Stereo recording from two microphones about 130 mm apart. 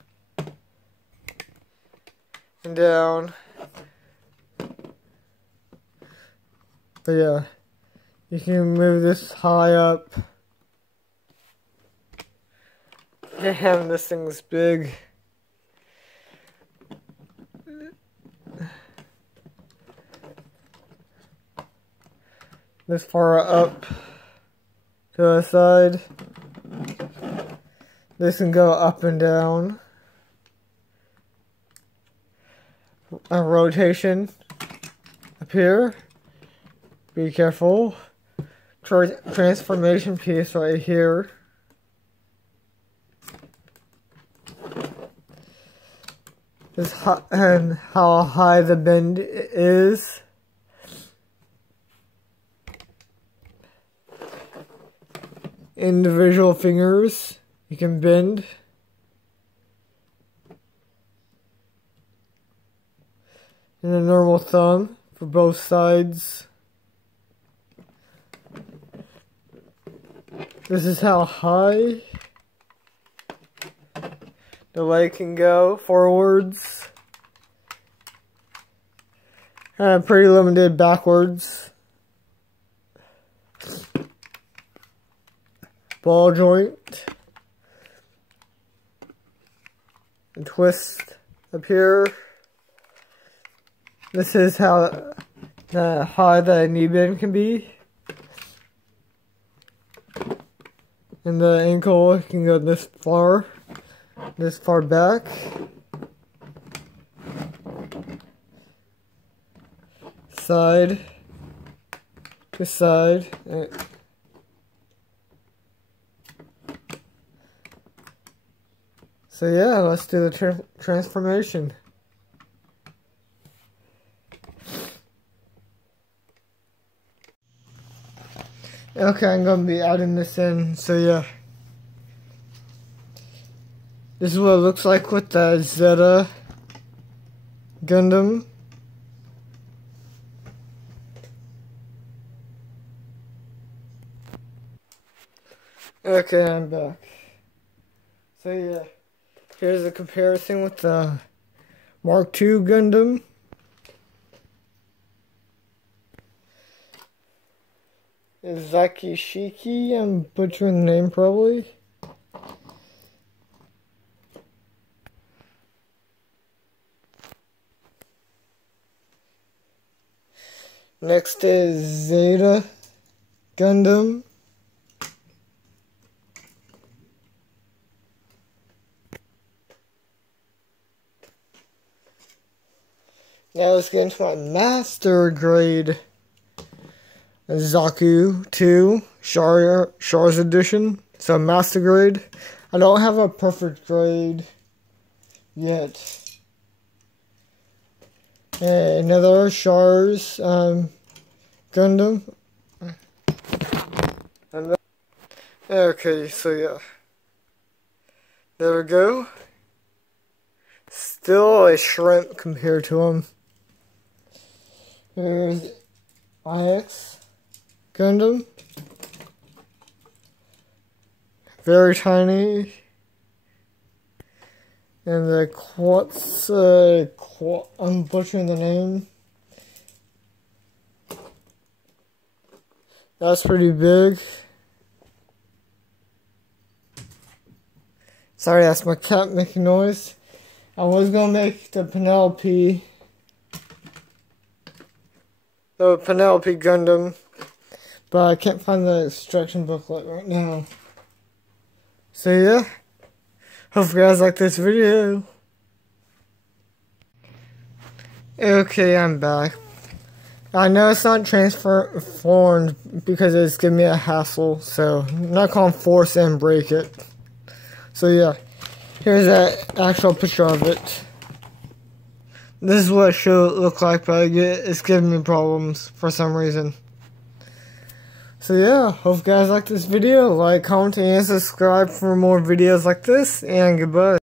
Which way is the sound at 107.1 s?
15° left (ahead or behind).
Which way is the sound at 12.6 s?
10° left (ahead or behind).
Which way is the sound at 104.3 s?
30° left (ahead or behind).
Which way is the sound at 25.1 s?
15° left (ahead or behind).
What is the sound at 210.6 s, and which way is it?
Speech, 10° left (ahead or behind).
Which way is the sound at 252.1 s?
35° left (ahead or behind).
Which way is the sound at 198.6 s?
50° left (ahead or behind).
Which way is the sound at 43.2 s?
20° left (ahead or behind).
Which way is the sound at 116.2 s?
15° left (ahead or behind).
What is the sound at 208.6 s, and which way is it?
Speech, 10° left (ahead or behind).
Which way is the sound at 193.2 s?
65° left (ahead or behind).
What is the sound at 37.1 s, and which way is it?
Speech, centre (ahead or behind).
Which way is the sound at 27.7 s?
25° left (ahead or behind).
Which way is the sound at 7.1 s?
35° left (ahead or behind).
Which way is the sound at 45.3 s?
35° left (ahead or behind).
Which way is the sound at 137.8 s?
30° left (ahead or behind).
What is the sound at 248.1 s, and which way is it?
Speech, 45° left (ahead or behind).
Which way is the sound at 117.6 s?
10° left (ahead or behind).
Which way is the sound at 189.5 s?
15° left (ahead or behind).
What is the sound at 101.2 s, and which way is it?
Speech, 45° left (ahead or behind).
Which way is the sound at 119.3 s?
30° left (ahead or behind).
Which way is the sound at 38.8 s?
10° left (ahead or behind).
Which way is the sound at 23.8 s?
5° left (ahead or behind).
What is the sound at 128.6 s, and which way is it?
Speech, 20° left (ahead or behind).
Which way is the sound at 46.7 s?
25° left (ahead or behind).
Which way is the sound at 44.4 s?
10° left (ahead or behind).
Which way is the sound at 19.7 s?
Centre (ahead or behind).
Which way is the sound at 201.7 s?
55° left (ahead or behind).